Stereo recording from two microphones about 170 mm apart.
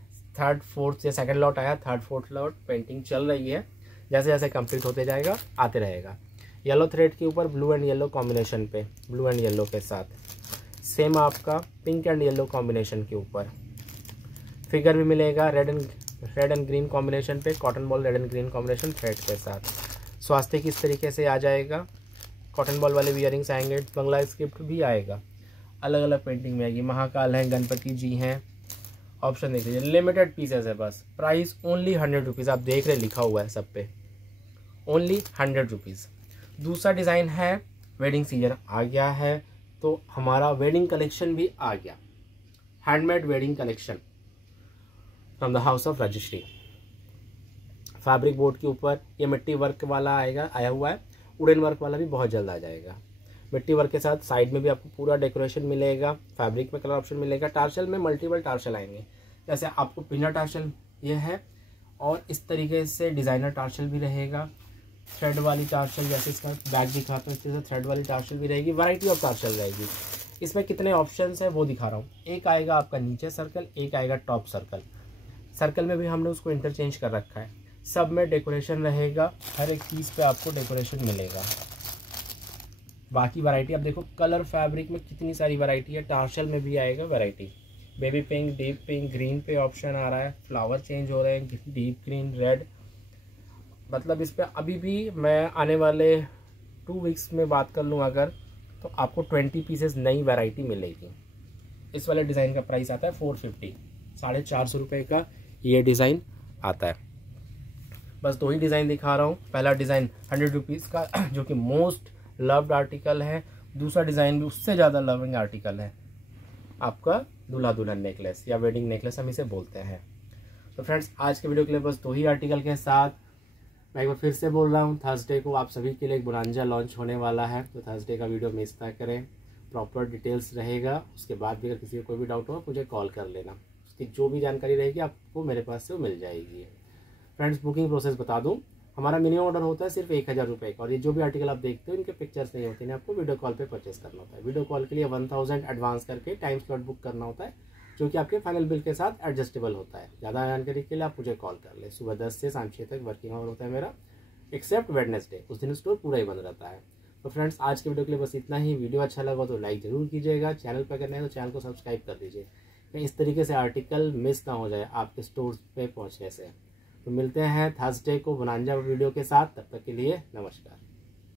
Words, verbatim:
Third fourth या second lot आया, third fourth lot painting चल रही है, जैसे जैसे कंप्लीट होते जाएगा आते रहेगा। येलो थ्रेड के ऊपर ब्लू एंड येलो कॉम्बिनेशन पे, ब्लू एंड येलो के साथ सेम आपका पिंक एंड येलो कॉम्बिनेशन के ऊपर फिगर भी मिलेगा, red and red and green combination पे, cotton ball red and green combination thread के साथ। स्वास्तिक इस तरीके से आ जाएगा, कॉटन बॉल वाले भी इयरिंग्स आएंगे, बंगला स्क्रिप्ट भी आएगा, अलग अलग पेंटिंग में आएगी। महाकाल हैं, गणपति जी हैं, ऑप्शन देख लीजिए। लिमिटेड पीसेस है बस, प्राइस ओनली हंड्रेड रुपीज़, आप देख रहे लिखा हुआ है सब पे, ओनली हंड्रेड रुपीज़। दूसरा डिज़ाइन है, वेडिंग सीजन आ गया है तो हमारा वेडिंग कलेक्शन भी आ गया, handmade wedding collection from the house of Rajshree. Fabric board के ऊपर ये मिट्टी वर्क वाला आएगा, आया हुआ है, वुडन वर्क वाला भी बहुत जल्द आ जाएगा। मिट्टी वर्क के साथ साइड में भी आपको पूरा डेकोरेशन मिलेगा, फैब्रिक में कलर ऑप्शन मिलेगा, टार्शल में मल्टीपल टार्शल आएंगे, जैसे आपको पिनर टार्शल ये है और इस तरीके से डिज़ाइनर टार्शल भी रहेगा, थ्रेड वाली टार्शल, जैसे इसका बैक दिखाता हूँ इस तरह से थ्रेड वाली टार्शल भी रहेगी, वैरायटी ऑफ टार्शल रहेगी। इसमें कितने ऑप्शंस है वो दिखा रहा हूँ, एक आएगा आपका नीचे सर्कल, एक आएगा टॉप सर्कल। सर्कल में भी हमने उसको इंटरचेंज कर रखा है, सब में डेकोरेशन रहेगा, हर एक पीस पे आपको डेकोरेशन मिलेगा। बाकी वैरायटी आप देखो, कलर फैब्रिक में कितनी सारी वैरायटी है, टार्शल में भी आएगा variety, baby pink, deep pink, green पे ऑप्शन आ रहा है, फ्लावर चेंज हो रहे हैं, डीप ग्रीन, रेड, मतलब इस पर अभी भी मैं आने वाले टू वीक्स में बात कर लूँ अगर, तो आपको ट्वेंटी पीसेस नई वैरायटी मिलेगी। इस वाले डिज़ाइन का प्राइस आता है फोर फिफ्टी, साढ़े चार सौ रुपये का ये डिज़ाइन आता है। बस दो ही डिज़ाइन दिखा रहा हूँ, पहला डिज़ाइन हंड्रेड रुपीज़ का जो कि मोस्ट लव्ड आर्टिकल है, दूसरा डिज़ाइन भी उससे ज़्यादा लविंग आर्टिकल है, आपका दूल्हा दुल्हन नेकलेस या वेडिंग नेकलेस हम इसे बोलते हैं। तो फ्रेंड्स आज के वीडियो के लिए बस दो ही आर्टिकल के साथ मैं एक बार फिर से बोल रहा हूँ, थर्सडे को आप सभी के लिए एक बोनांजा लॉन्च होने वाला है, तो थर्सडे का वीडियो मिस ना करें, प्रॉपर डिटेल्स रहेगा। उसके बाद भी अगर किसी को कोई भी डाउट हो मुझे कॉल कर लेना, उसकी जो भी जानकारी रहेगी आपको मेरे पास से वो मिल जाएगी। फ्रेंड्स बुकिंग प्रोसेस बता दूं, हमारा मिनिमम ऑर्डर होता है सिर्फ एक हज़ार रुपये का, और ये जो भी आर्टिकल आप देखते हो इनके पिक्चर्स नहीं होते हैं, आपको वीडियो कॉल पे परचेस करना होता है। वीडियो कॉल के लिए वन थाउजेंड एडवांस करके टाइम स्लॉट बुक करना होता है, जो कि आपके फाइनल बिल के साथ एडजस्टेबल होता है। ज़्यादा जानकारी के लिए आप मुझे कॉल कर ले। सुबह दस से शाम छः तक वर्किंग आवर होता है मेरा, एक्सेप्ट वेडनेसडे, उस दिन स्टोर पूरा ही बंद रहता है। तो फ्रेंड्स आज के वीडियो के लिए बस इतना ही। वीडियो अच्छा लगा तो लाइक जरूर कीजिएगा, चैनल पर करना है तो चैनल को सब्सक्राइब कर दीजिए, इस तरीके से आर्टिकल मिस ना हो जाए आपके स्टोर पे पहुंचने से। तो मिलते हैं थर्सडे को बोनांजा वीडियो के साथ, तब तक के लिए नमस्कार।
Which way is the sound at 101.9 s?
30° left (ahead or behind).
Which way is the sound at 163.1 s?
25° left (ahead or behind).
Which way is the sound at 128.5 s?
20° left (ahead or behind).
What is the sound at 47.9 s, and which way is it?
Speech, 20° left (ahead or behind).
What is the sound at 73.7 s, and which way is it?
Speech, 25° left (ahead or behind).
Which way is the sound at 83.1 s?
40° left (ahead or behind).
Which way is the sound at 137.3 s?
20° left (ahead or behind).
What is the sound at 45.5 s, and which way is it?
A man's voice, 35° left (ahead or behind).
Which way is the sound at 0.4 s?
5° right (ahead or behind).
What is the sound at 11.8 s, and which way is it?
Speech, 10° left (ahead or behind).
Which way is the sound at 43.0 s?
20° left (ahead or behind).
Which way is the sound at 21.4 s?
5° left (ahead or behind).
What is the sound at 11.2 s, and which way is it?
Speech, 25° left (ahead or behind).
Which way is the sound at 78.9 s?
25° left (ahead or behind).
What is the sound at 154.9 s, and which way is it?
Speech, 20° left (ahead or behind).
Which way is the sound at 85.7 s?
50° left (ahead or behind).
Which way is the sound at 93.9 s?
20° left (ahead or behind).